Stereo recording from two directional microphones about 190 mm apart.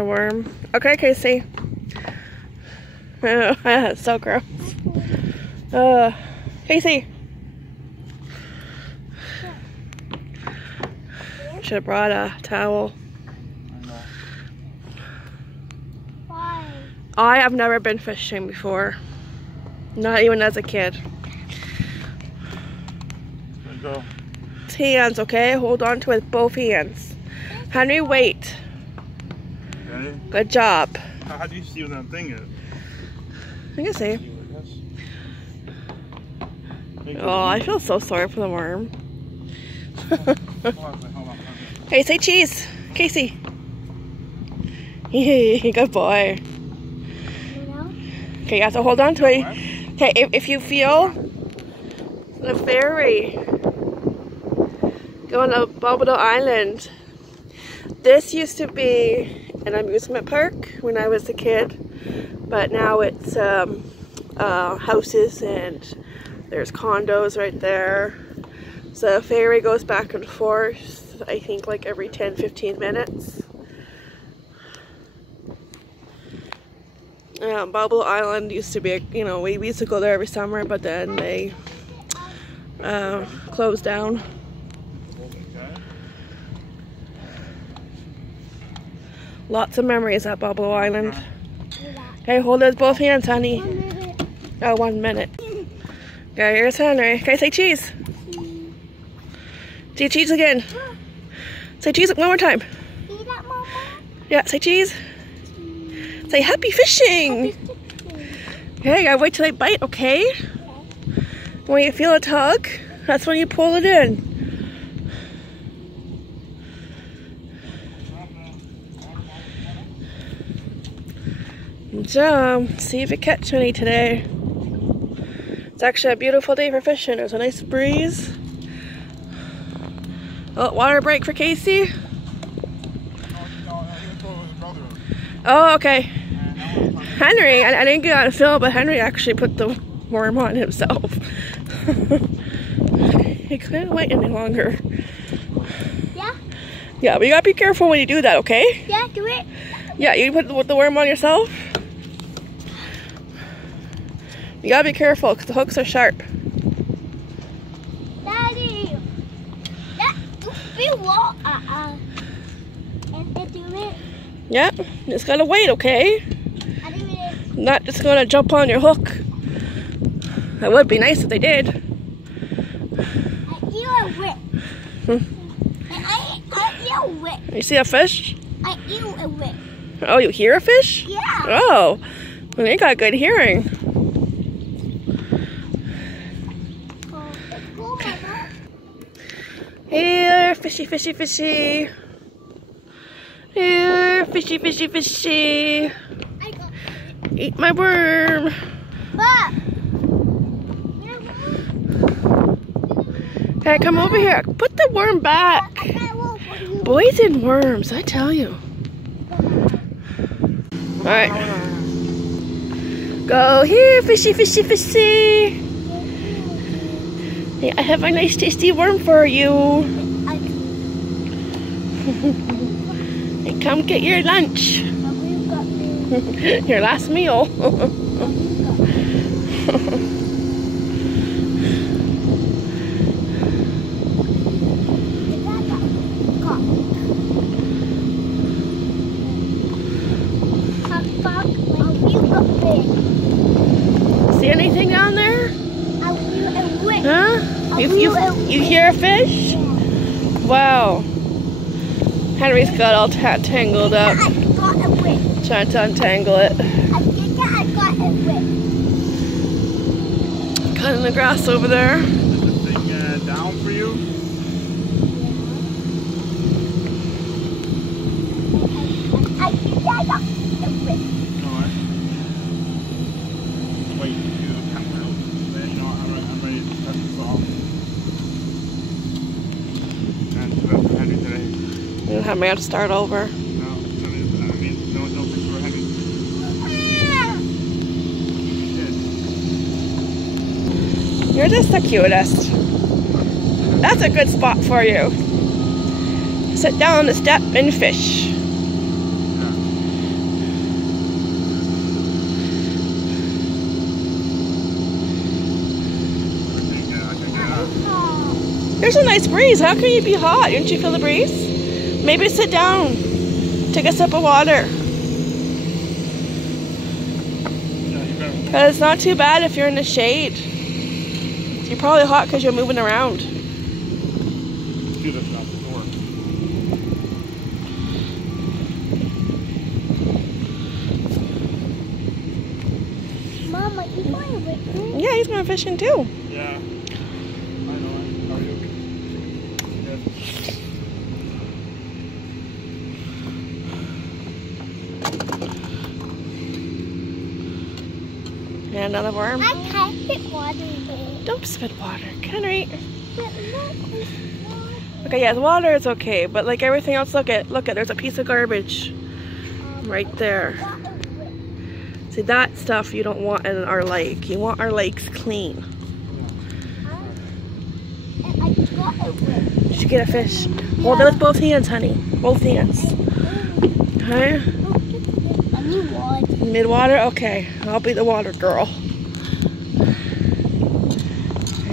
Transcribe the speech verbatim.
Worm. Okay, Casey. Oh, that's so gross. Uh, Casey. Should have brought a towel. Why? I have never been fishing before. Not even as a kid. Go. Hands, okay? Hold on to it with both hands. Henry, wait. Ready? Good job. How, how do you see what that thing is? I can see. Oh, I feel so sorry for the worm. Hey, say cheese, Casey. Yay, good boy. Okay, you have to hold on to it. Okay, if, if you feel the ferry going to Bobodo Island, this used to be an amusement park when I was a kid, but now it's um, uh, houses and there's condos right there. So the ferry goes back and forth, I think like every ten to fifteen minutes. Um, Bobodo Island used to be, you know, we, we used to go there every summer, but then they uh, closed down. Lots of memories at Bobodo Island. Okay, hold it with both hands, honey. Oh, one minute. Okay, here's Henry. Okay, say cheese. Say cheese again. Say cheese one more time. Yeah, say cheese. Say happy fishing. Okay, gotta wait till they bite, okay? When you feel a tug, that's when you pull it in. Good job. See if you catch any today. It's actually a beautiful day for fishing. There's a nice breeze. Oh, water break for Casey. Oh, okay. Henry, I, I didn't get on film, but Henry actually put the worm on himself. He couldn't wait any longer. Yeah? Yeah, but you gotta be careful when you do that, okay? Yeah, do it. Yeah, you put the, the worm on yourself. You gotta be careful because the hooks are sharp. Daddy, that be what? Uh uh. And they do it. Yeah, just gotta wait, okay? I do it. Not just gonna jump on your hook. That would be nice if they did. I eat a whip. Hmm. And I I eat a whip. You see a fish? I eat a whip. Oh, you hear a fish? Yeah. Oh, well, they got good hearing. Here, fishy, fishy, fishy. Here, fishy, fishy, fishy. I got Eat my worm. But. Hey, come over here. Put the worm back. Boys and worms, I tell you. All right. Go here, fishy, fishy, fishy. Hey, I have a nice tasty worm for you. Hey, come get your lunch. Your last meal. See anything down there? Huh? You, you, you hear a fish? Wow. Henry's got all tangled up. Trying to untangle it. Cutting the grass over there. Is this thing uh, down for you? Wait, you do the camera. You know, I'm ready to test this off. And for Henry today. You don't have me to start over. No, I mean, no, no things for Henry. You're just the cutest. That's a good spot for you. Sit down on the step and fish. There's a nice breeze. How can you be hot? Didn't you feel the breeze? Maybe sit down. Take a sip of water. But it's not too bad if you're in the shade. You're probably hot because you're moving around. Do this out the door. Mama, you going fishing? Yeah, he's going fishing too. Yeah. Yeah, another worm. I can't spit water. Don't spit water, Henry. Okay, yeah, the water is okay, but like everything else, look at, look at, there's a piece of garbage right there. See, that stuff you don't want in our lake. You want our lakes clean. You should get a fish. Hold it with both hands, honey. Both hands. Okay. Mid-water? Okay. I'll be the water girl.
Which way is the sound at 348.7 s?
Centre (ahead or behind).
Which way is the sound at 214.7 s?
15° left (ahead or behind).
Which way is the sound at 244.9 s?
20° left (ahead or behind).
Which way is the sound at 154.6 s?
Centre (ahead or behind).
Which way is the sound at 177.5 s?
10° left (ahead or behind).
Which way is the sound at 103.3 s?
Centre (ahead or behind).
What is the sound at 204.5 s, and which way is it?
Speech, centre (ahead or behind).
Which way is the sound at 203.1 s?
10° left (ahead or behind).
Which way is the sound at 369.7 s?
10° left (ahead or behind).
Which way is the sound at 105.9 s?
Centre (ahead or behind).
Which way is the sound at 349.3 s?
35° right (ahead or behind).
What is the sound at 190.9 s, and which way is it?
Speech, 10° left (ahead or behind).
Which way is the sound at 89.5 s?
5° left (ahead or behind).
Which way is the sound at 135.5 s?
Centre (ahead or behind).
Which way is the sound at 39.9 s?
20° left (ahead or behind).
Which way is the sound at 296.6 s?
Centre (ahead or behind).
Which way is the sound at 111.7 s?
10° left (ahead or behind).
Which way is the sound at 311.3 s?
60° left (ahead or behind).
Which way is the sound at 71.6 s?
Centre (ahead or behind).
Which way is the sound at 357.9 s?
5° left (ahead or behind).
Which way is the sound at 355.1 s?
5° left (ahead or behind).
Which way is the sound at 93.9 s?
30° right (ahead or behind).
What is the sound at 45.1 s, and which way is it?
Speech, centre (ahead or behind).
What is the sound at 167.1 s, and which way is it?
Speech, centre (ahead or behind).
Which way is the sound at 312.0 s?
Centre (ahead or behind).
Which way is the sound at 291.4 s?
Centre (ahead or behind).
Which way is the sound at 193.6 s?
Centre (ahead or behind).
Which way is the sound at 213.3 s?
15° left (ahead or behind).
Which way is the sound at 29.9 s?
10° left (ahead or behind).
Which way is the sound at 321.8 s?
Centre (ahead or behind).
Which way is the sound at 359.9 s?
5° right (ahead or behind).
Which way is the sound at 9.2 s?
Centre (ahead or behind).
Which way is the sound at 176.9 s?
25° left (ahead or behind).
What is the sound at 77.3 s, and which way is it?
Speech, centre (ahead or behind).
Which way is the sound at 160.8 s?
45° left (ahead or behind).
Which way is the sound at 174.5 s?
5° left (ahead or behind).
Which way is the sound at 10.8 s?
15° right (ahead or behind).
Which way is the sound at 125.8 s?
5° left (ahead or behind).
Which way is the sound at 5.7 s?
10° right (ahead or behind).